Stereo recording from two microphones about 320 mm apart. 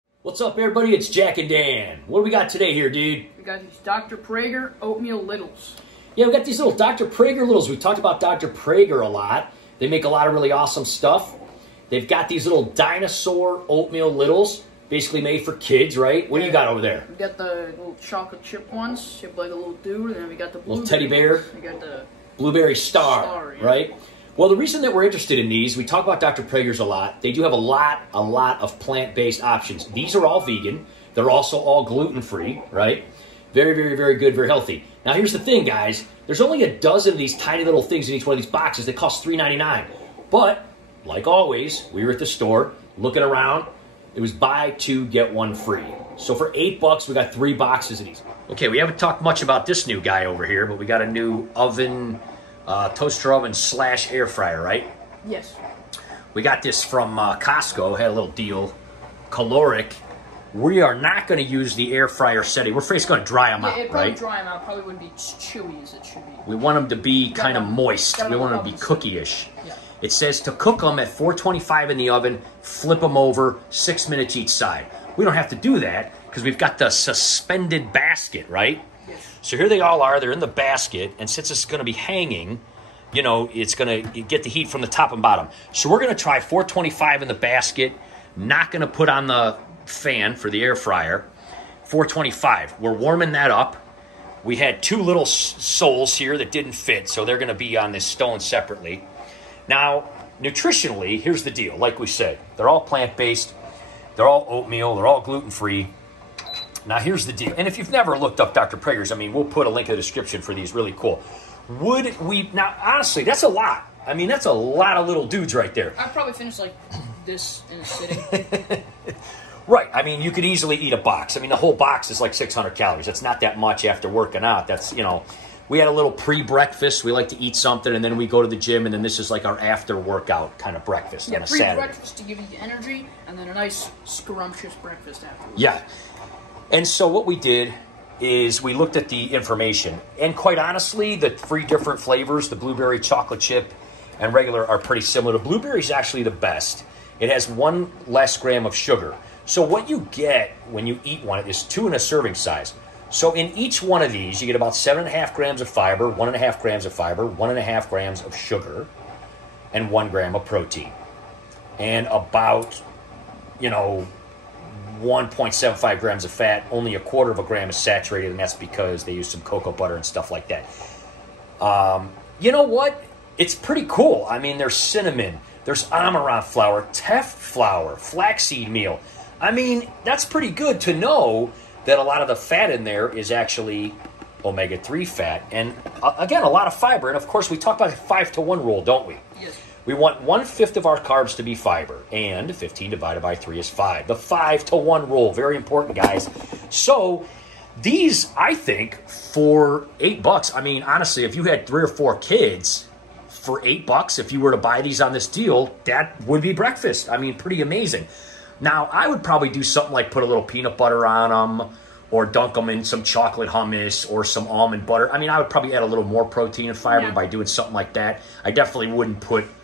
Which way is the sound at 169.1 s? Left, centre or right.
Centre.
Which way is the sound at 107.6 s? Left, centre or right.
Centre.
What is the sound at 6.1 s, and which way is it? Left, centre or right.
Speech, centre.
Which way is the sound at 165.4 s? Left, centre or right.
Centre.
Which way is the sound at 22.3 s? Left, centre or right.
Centre.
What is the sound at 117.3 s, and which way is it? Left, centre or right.
Speech, left.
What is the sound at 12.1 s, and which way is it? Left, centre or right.
Speech, centre.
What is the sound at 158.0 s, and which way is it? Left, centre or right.
Speech, left.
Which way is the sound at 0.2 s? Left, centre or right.
Centre.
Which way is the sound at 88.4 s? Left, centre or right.
Centre.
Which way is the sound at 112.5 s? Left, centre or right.
Centre.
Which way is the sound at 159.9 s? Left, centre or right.
Centre.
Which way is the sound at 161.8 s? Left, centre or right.
Centre.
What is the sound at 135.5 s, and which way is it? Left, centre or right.
Speech, centre.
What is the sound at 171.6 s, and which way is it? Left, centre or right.
Speech, centre.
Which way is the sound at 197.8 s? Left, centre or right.
Centre.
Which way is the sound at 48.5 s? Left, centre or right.
Centre.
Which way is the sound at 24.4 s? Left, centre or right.
Centre.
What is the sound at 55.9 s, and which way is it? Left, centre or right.
Speech, centre.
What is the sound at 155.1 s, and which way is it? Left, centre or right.
Speech, left.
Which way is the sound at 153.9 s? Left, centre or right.
Centre.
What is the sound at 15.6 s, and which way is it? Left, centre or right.
Speech, centre.